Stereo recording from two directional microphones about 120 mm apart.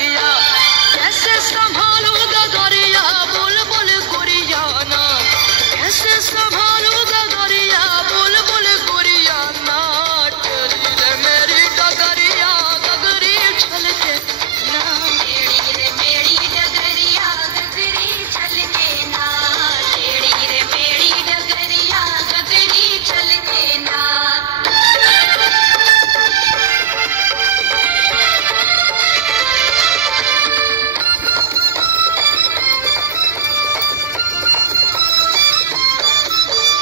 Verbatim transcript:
कैसे संभालूंगा दरिया बुलबुल गुरियाना, कैसे संभालूंगा दरिया बुलबुल गुरियाना। चली रे मेरी डगरिया डगरी चल के ना, टेढ़ी रे मेरी डगरिया डगरी चल के ना, टेढ़ी रे मेरी डगरिया डगरी चल के ना।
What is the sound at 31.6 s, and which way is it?
Music, 20° right (ahead or behind).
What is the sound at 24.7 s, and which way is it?
Music, 40° right (ahead or behind).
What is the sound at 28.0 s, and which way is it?
Music, 10° right (ahead or behind).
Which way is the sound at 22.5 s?
40° right (ahead or behind).